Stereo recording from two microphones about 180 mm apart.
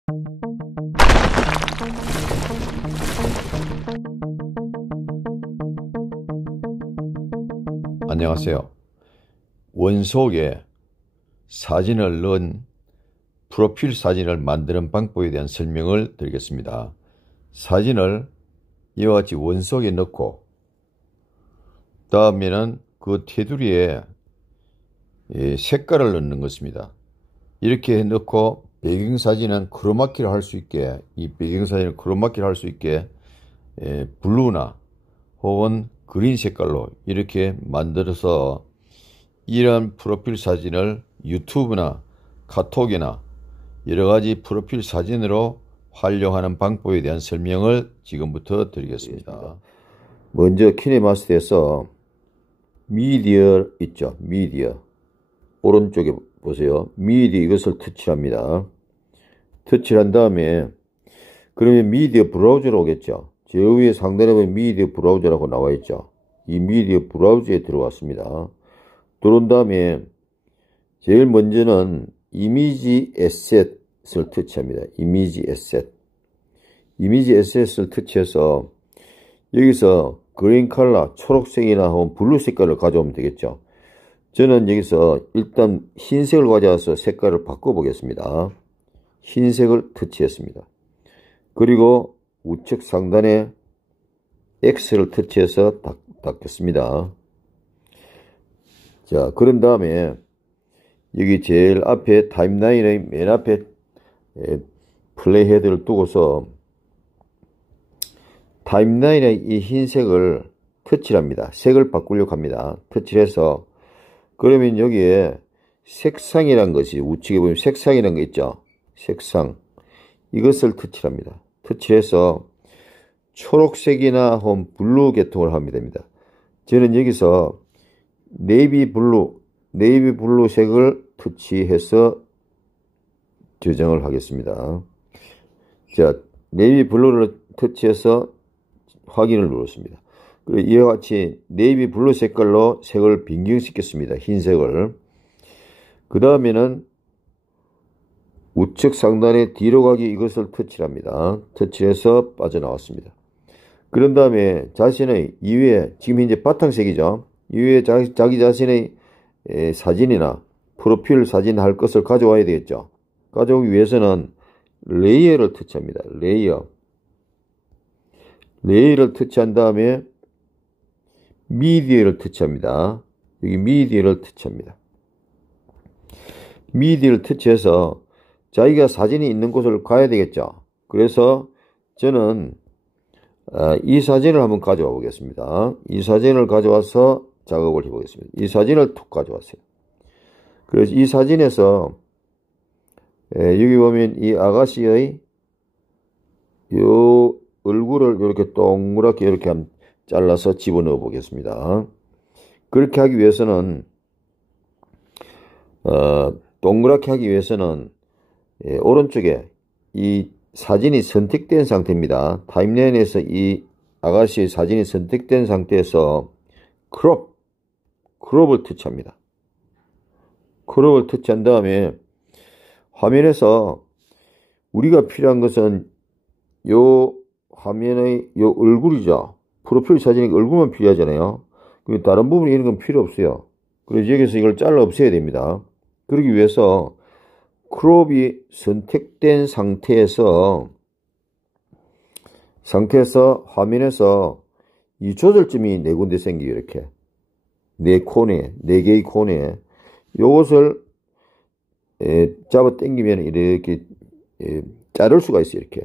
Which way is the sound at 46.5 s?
Centre (ahead or behind).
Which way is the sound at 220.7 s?
5° left (ahead or behind).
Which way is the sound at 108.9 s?
10° left (ahead or behind).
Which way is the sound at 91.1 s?
5° left (ahead or behind).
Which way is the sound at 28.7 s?
20° left (ahead or behind).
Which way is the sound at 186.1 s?
5° left (ahead or behind).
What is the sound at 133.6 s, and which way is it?
Speech, 10° left (ahead or behind).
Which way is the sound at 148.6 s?
5° left (ahead or behind).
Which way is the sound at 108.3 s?
10° left (ahead or behind).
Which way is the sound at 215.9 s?
5° left (ahead or behind).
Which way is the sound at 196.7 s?
10° left (ahead or behind).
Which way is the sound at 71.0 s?
15° left (ahead or behind).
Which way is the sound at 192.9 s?
10° left (ahead or behind).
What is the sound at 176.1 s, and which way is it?
Speech, 5° left (ahead or behind).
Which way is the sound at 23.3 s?
5° left (ahead or behind).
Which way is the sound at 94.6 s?
5° left (ahead or behind).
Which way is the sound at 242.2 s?
15° left (ahead or behind).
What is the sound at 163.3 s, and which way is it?
Speech, 10° left (ahead or behind).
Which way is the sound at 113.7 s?
5° left (ahead or behind).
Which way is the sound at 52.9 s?
5° left (ahead or behind).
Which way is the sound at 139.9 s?
5° left (ahead or behind).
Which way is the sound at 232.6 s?
15° left (ahead or behind).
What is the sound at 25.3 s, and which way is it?
Speech, 5° left (ahead or behind).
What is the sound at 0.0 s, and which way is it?
Music, centre (ahead or behind).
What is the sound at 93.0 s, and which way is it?
Speech, 10° left (ahead or behind).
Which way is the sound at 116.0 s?
Centre (ahead or behind).